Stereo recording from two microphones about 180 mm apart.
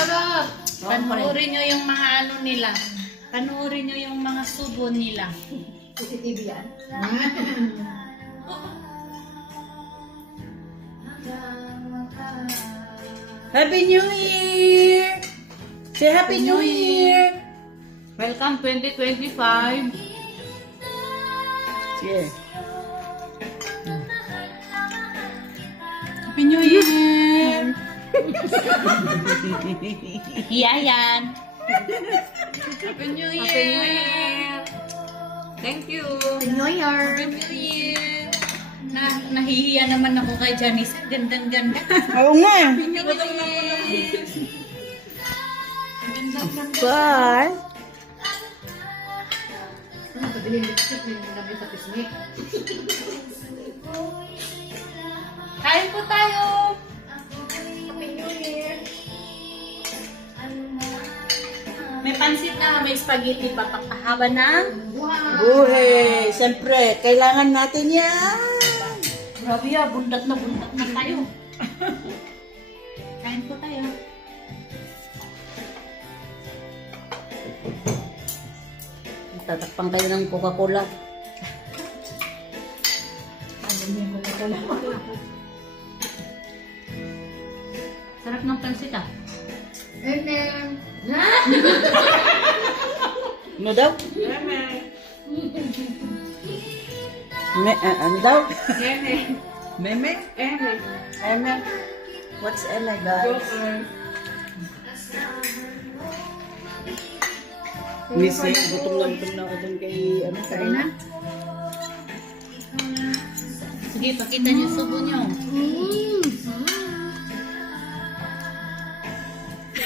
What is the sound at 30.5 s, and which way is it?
A woman's voice, 30° left (ahead or behind).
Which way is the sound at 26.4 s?
30° left (ahead or behind).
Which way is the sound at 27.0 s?
30° left (ahead or behind).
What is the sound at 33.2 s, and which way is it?
A woman's voice, 45° left (ahead or behind).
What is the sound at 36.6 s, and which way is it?
Speech, 15° right (ahead or behind).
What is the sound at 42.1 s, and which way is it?
A woman's voice, 45° right (ahead or behind).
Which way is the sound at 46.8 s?
10° right (ahead or behind).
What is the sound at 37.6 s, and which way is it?
Music, 55° left (ahead or behind).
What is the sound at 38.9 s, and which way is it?
A woman's voice, 55° left (ahead or behind).